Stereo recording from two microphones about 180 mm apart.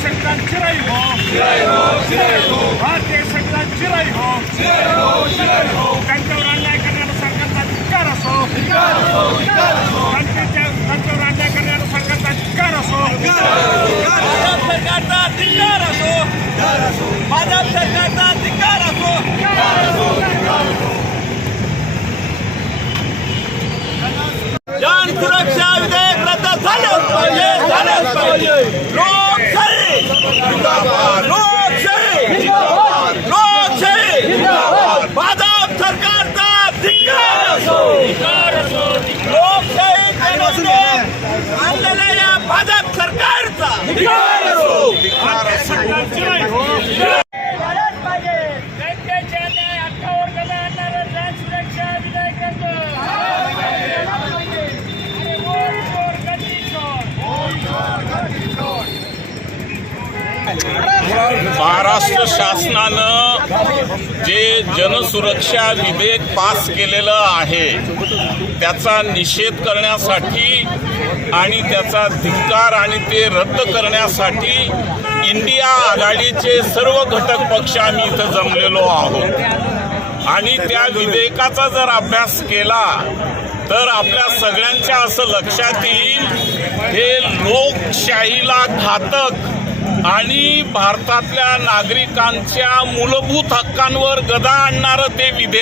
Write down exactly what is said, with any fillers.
चिराई हो, चिराई हो, चिराई हो, भारतीय संविधान चिराई हो, चिराई हो, चिराई हो, त्यांच्यावर अन्याय करणाऱ्या सरकारचा धिक्कार असो, धिक्कार असो, धिक्कार असो, त्यांच्यावर अन्याय करणाऱ्या सरकारचा धिक्कार असो, भाजप सरकारचा धिक्कार असो, भाजप सरकारचा धिक्कार असो, जन सुरक्षा विधेयक रद्द झालंच पाहिजे, झालंच पाहिजे. लोकशाही जिंदाबाद, लोकशाही जिंदाबाद, लोकशाही जिंदाबाद. भाजप सरकारचा धिक्कार असो, धिक्कार असो. लोकशाही आणलेल्या या भाजप सरकारचा धिक्कार असो, धिक्कार असो. चिराई हो, झालंच पाहिजे. जनतेच्या न्याय हक्कावर गदा आणणारं जन सुरक्षा विधेयक रद्द महाराष्ट्र शासनानं जे जनसुरक्षा विधेयक पास केलेलं आहे त्याचा निषेध करण्यासाठी आणि त्याचा धिक्कार आणि ते रद्द करण्यासाठी इंडिया आघाडीचे सर्व घटक पक्ष आम्ही इथं जमलेलो आहोत. आणि त्या विधेयकाचा जर अभ्यास केला तर आपल्या सगळ्यांच्या असं लक्षात येईल हे लोकशाहीला घातक आणि भारतातल्या नागरिकांच्या मूलभूत हक्कांवर गदा आणणारं ते विधेयक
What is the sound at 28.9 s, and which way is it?
Vehicle, 5° left (ahead or behind).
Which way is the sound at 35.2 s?
Centre (ahead or behind).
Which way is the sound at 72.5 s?
5° right (ahead or behind).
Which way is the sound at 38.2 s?
5° left (ahead or behind).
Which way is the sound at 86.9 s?
5° right (ahead or behind).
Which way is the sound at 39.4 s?
25° left (ahead or behind).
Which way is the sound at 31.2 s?
15° left (ahead or behind).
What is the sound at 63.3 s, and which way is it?
Speech, 40° right (ahead or behind).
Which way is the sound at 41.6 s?
15° left (ahead or behind).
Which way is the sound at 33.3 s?
Centre (ahead or behind).